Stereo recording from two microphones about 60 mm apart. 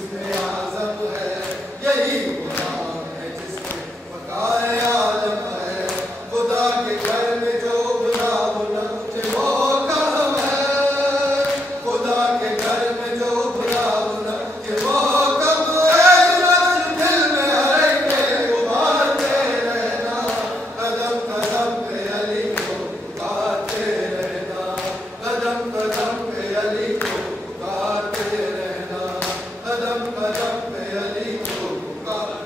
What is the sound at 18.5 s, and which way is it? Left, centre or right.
Chant, centre.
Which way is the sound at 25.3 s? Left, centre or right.
Centre.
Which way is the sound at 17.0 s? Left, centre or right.
Right.